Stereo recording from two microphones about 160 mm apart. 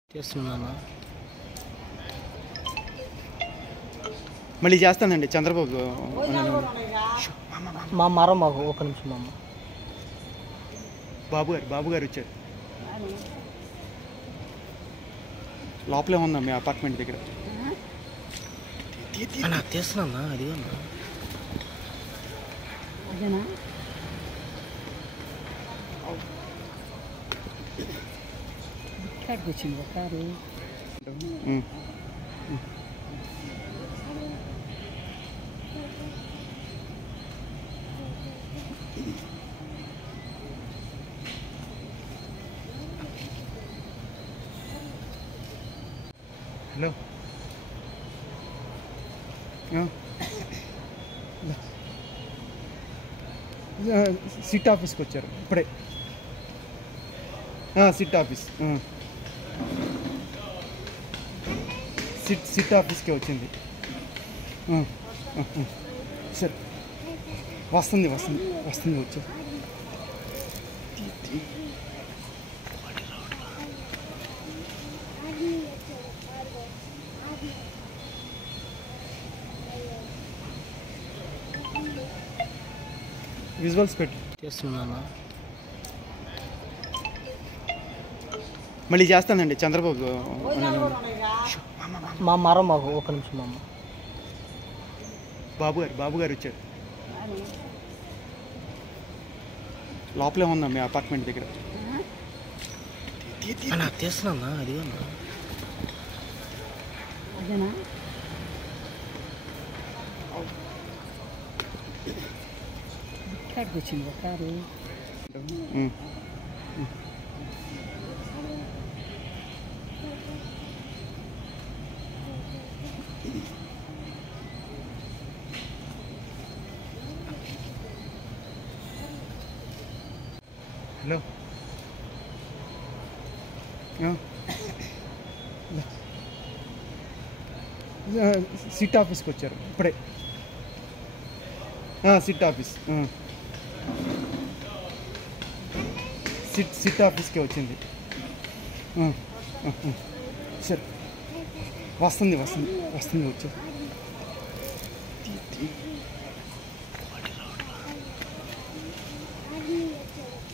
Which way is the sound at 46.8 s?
70° left (ahead or behind).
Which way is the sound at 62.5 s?
65° left (ahead or behind).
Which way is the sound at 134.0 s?
75° left (ahead or behind).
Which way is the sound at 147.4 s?
65° left (ahead or behind).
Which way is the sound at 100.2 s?
30° left (ahead or behind).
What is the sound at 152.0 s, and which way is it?
Speech, 90° left.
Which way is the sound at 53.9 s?
70° left (ahead or behind).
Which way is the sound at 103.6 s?
Centre (ahead or behind).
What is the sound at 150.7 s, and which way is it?
Speech, 60° left (ahead or behind).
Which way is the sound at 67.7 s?
75° left (ahead or behind).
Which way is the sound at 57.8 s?
75° left (ahead or behind).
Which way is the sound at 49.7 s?
75° left (ahead or behind).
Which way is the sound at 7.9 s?
15° right (ahead or behind).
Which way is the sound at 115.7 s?
90° left.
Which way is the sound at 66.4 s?
65° left (ahead or behind).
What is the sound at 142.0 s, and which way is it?
Speech, 75° left (ahead or behind).